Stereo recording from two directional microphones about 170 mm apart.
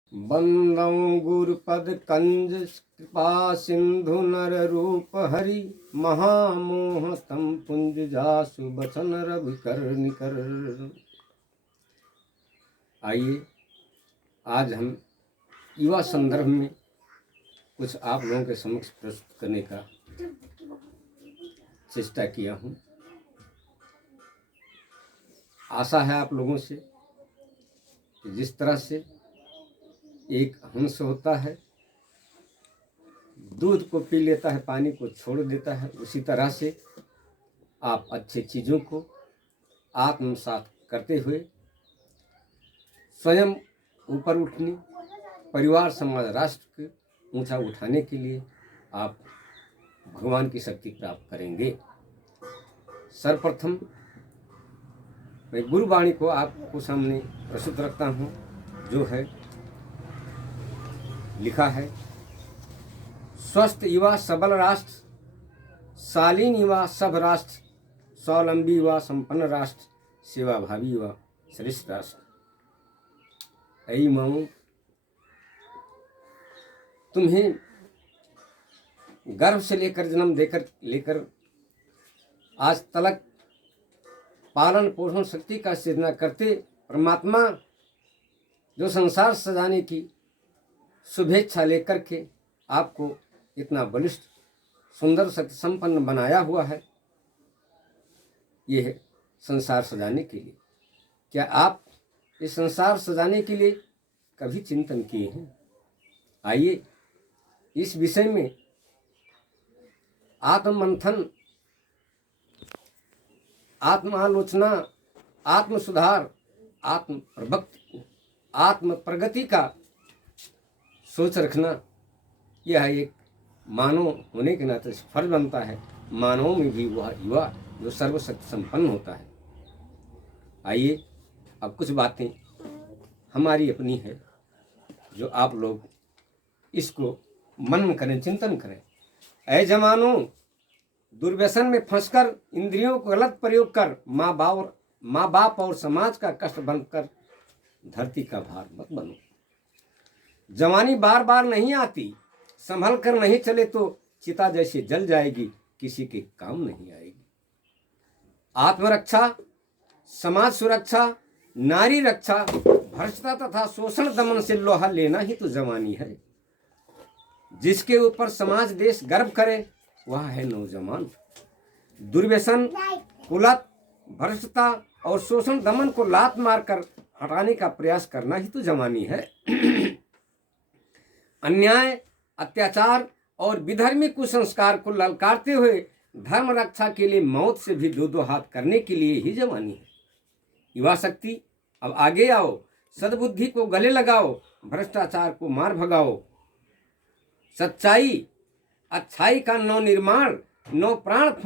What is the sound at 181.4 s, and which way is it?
Speech, 10° right (ahead or behind).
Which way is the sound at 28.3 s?
20° right (ahead or behind).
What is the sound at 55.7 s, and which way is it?
Speech, 20° right (ahead or behind).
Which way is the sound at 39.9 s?
20° right (ahead or behind).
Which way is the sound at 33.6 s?
20° right (ahead or behind).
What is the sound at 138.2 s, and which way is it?
Speech, 20° right (ahead or behind).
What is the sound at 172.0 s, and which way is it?
Speech, 15° right (ahead or behind).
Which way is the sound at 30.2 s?
20° right (ahead or behind).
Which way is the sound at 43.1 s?
20° right (ahead or behind).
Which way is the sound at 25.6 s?
20° right (ahead or behind).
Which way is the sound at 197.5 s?
20° right (ahead or behind).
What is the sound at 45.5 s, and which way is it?
Speech, 20° right (ahead or behind).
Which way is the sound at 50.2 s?
20° right (ahead or behind).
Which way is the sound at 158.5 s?
15° right (ahead or behind).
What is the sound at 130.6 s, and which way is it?
Speech, 15° right (ahead or behind).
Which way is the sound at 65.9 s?
20° right (ahead or behind).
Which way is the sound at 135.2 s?
20° right (ahead or behind).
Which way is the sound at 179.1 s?
15° right (ahead or behind).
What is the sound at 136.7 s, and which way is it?
Speech, 20° right (ahead or behind).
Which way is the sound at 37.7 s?
20° right (ahead or behind).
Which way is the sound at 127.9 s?
20° right (ahead or behind).